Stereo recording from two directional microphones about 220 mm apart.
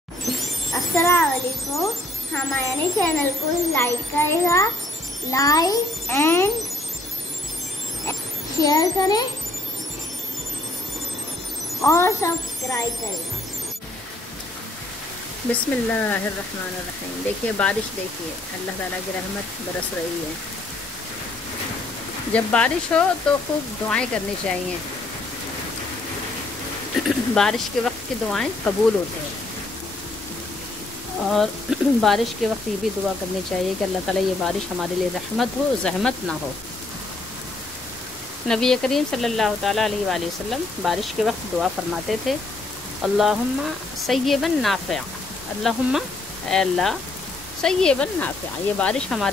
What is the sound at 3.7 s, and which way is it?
A child's voice, 10° left (ahead or behind).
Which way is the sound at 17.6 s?
5° left (ahead or behind).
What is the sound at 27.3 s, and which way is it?
Speech, centre (ahead or behind).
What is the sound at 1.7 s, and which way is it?
Speech, centre (ahead or behind).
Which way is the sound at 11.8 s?
15° left (ahead or behind).